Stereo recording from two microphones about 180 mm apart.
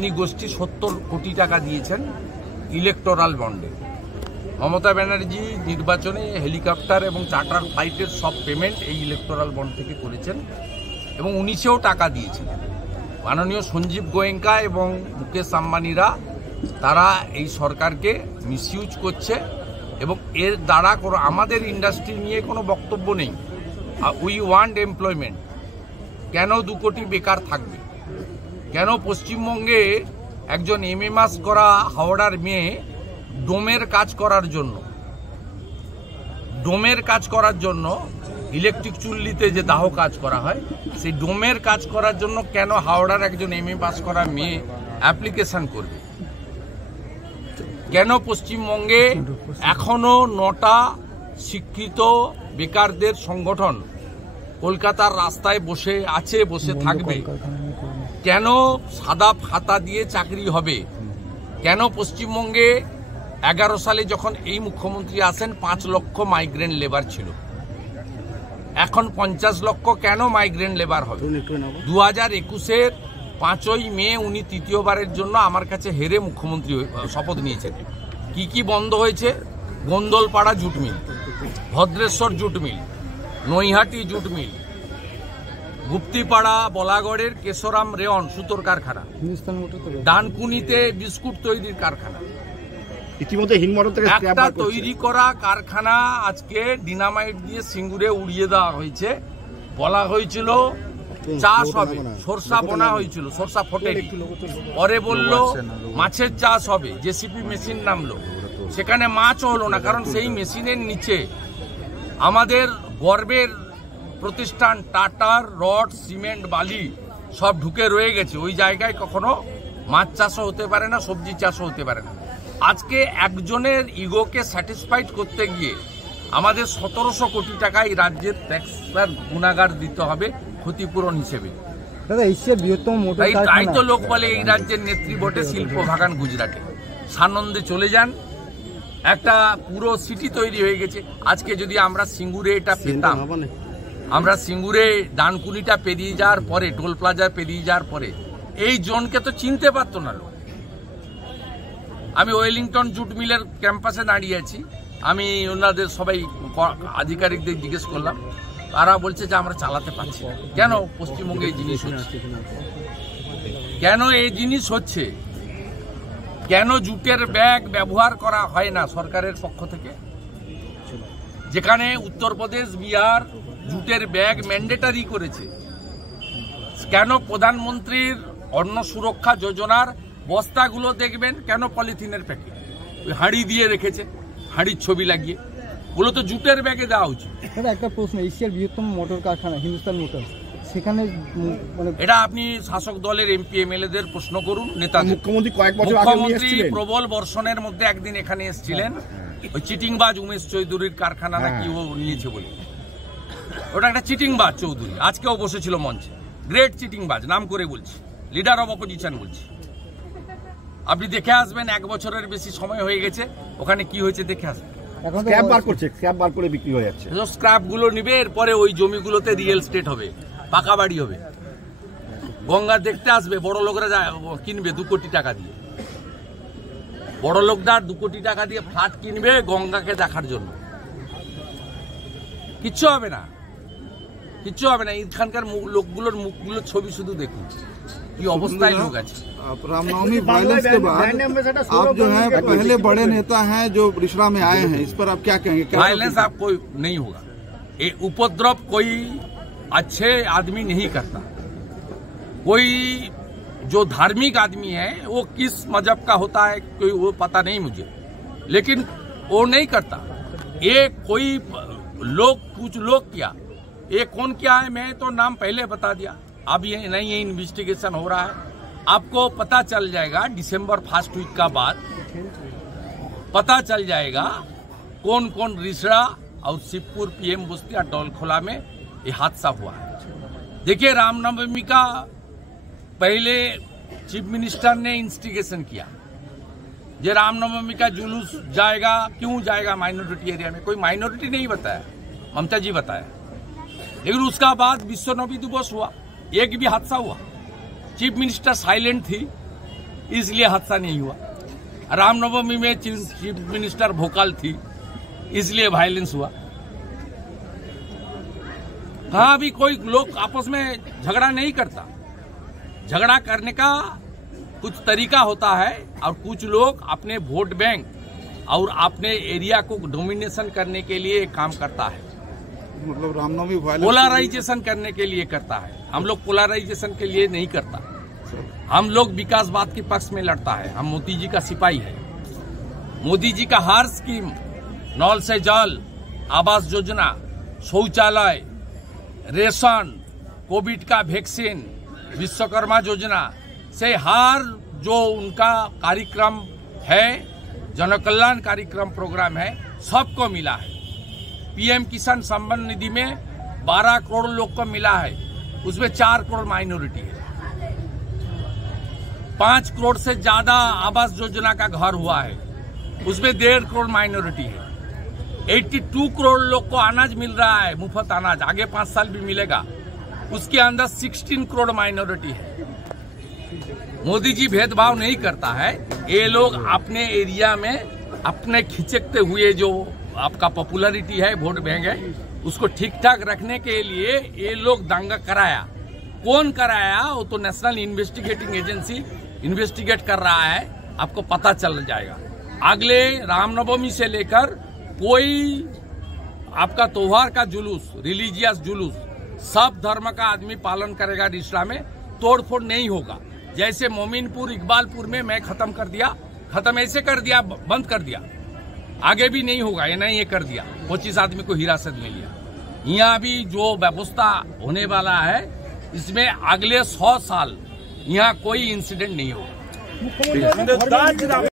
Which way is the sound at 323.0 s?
45° right (ahead or behind).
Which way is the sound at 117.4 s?
5° right (ahead or behind).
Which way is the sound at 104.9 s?
5° right (ahead or behind).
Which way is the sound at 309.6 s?
5° right (ahead or behind).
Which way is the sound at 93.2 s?
50° right (ahead or behind).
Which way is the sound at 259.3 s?
5° right (ahead or behind).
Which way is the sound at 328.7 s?
5° right (ahead or behind).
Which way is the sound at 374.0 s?
Centre (ahead or behind).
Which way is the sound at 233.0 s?
10° right (ahead or behind).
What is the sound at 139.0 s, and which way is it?
A man's voice, 10° right (ahead or behind).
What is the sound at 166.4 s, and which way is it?
Speech, 5° right (ahead or behind).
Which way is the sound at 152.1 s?
Centre (ahead or behind).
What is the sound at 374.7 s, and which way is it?
A man's voice, 5° right (ahead or behind).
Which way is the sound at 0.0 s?
10° right (ahead or behind).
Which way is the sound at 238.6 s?
10° right (ahead or behind).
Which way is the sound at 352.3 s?
10° right (ahead or behind).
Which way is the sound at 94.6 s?
10° right (ahead or behind).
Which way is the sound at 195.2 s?
65° right (ahead or behind).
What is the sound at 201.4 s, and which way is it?
Speech, 40° right (ahead or behind).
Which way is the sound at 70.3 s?
5° right (ahead or behind).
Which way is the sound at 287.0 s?
5° right (ahead or behind).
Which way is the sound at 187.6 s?
30° right (ahead or behind).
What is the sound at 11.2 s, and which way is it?
A man's voice, 5° right (ahead or behind).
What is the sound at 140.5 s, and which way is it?
A man's voice, centre (ahead or behind).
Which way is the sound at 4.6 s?
5° right (ahead or behind).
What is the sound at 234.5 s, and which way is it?
A man's voice, 5° right (ahead or behind).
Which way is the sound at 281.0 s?
5° right (ahead or behind).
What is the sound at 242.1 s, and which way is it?
Speech, 40° right (ahead or behind).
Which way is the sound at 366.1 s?
10° right (ahead or behind).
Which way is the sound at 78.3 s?
Centre (ahead or behind).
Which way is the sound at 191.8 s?
10° right (ahead or behind).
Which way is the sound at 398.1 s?
5° right (ahead or behind).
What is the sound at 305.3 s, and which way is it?
A man's voice, centre (ahead or behind).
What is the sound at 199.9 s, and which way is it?
A man's voice, 10° right (ahead or behind).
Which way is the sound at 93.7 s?
45° right (ahead or behind).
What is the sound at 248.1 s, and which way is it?
A man's voice, 5° right (ahead or behind).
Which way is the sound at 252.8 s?
5° right (ahead or behind).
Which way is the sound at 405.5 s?
15° right (ahead or behind).